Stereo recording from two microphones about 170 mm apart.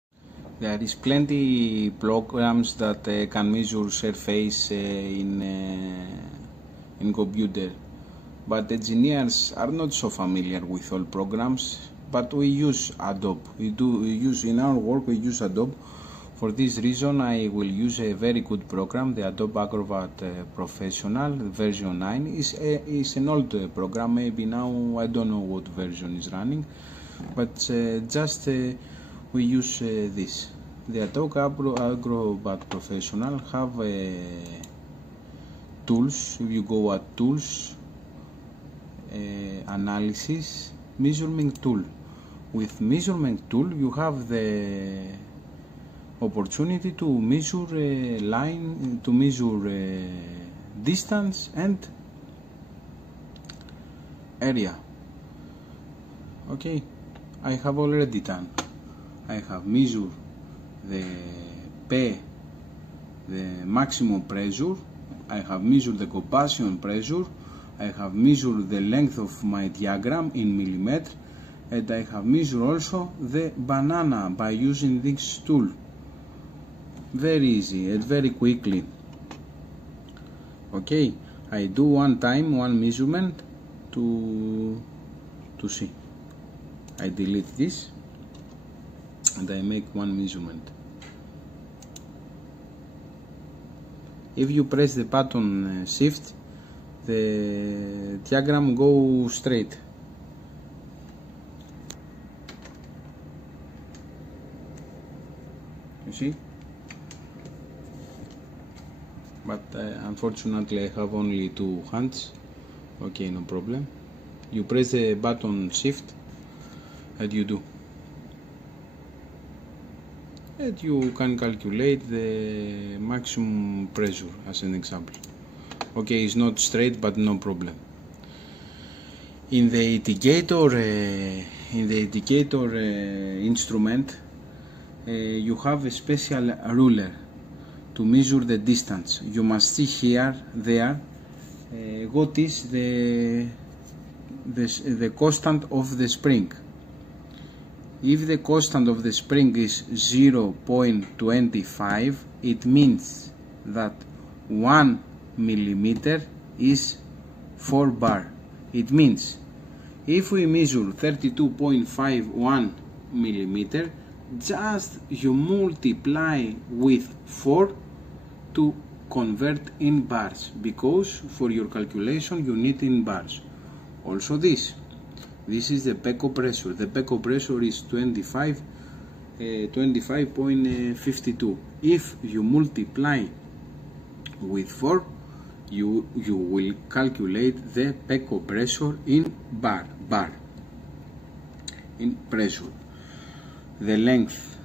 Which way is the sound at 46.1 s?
10° right (ahead or behind).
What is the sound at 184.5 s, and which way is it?
A man's voice, 15° right (ahead or behind).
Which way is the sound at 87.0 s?
15° right (ahead or behind).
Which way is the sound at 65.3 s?
20° right (ahead or behind).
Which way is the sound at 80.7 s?
10° right (ahead or behind).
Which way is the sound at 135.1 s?
30° right (ahead or behind).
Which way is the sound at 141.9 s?
40° right (ahead or behind).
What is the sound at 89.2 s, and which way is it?
Speech, 20° right (ahead or behind).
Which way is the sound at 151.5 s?
15° right (ahead or behind).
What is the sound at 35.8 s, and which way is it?
Speech, 15° right (ahead or behind).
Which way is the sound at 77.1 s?
10° right (ahead or behind).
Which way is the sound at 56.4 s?
30° right (ahead or behind).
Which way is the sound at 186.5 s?
20° right (ahead or behind).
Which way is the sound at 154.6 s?
15° right (ahead or behind).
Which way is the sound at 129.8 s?
15° right (ahead or behind).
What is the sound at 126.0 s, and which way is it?
Speech, 30° right (ahead or behind).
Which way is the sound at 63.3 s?
20° right (ahead or behind).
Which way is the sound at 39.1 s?
20° right (ahead or behind).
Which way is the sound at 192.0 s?
30° right (ahead or behind).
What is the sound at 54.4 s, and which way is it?
A man's voice, 15° right (ahead or behind).